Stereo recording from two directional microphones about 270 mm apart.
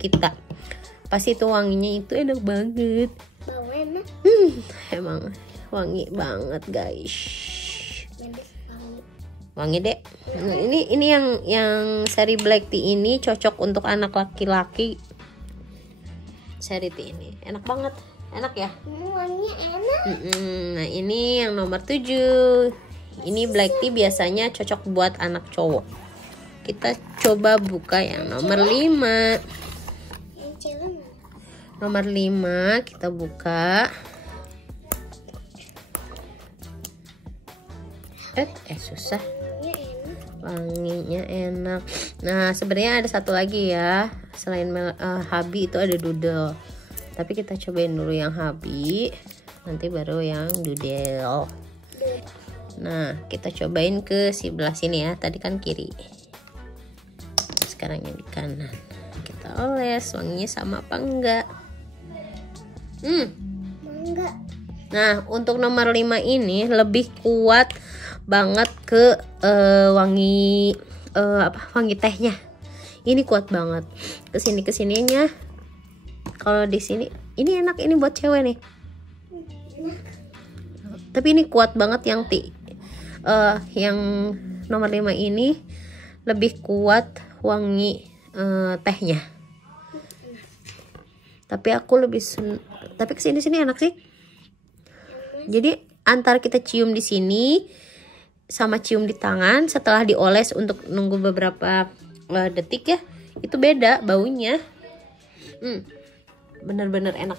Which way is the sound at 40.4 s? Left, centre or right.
Centre.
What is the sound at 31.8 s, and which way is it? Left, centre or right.
Speech, centre.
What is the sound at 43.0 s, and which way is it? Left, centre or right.
Speech, centre.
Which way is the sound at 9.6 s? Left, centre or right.
Centre.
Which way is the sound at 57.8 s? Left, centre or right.
Centre.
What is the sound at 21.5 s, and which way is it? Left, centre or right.
Speech, centre.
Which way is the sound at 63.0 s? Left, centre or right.
Centre.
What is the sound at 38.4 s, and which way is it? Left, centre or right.
Music, centre.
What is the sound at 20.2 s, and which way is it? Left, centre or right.
A woman's voice, centre.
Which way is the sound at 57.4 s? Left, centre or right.
Centre.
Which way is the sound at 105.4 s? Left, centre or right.
Centre.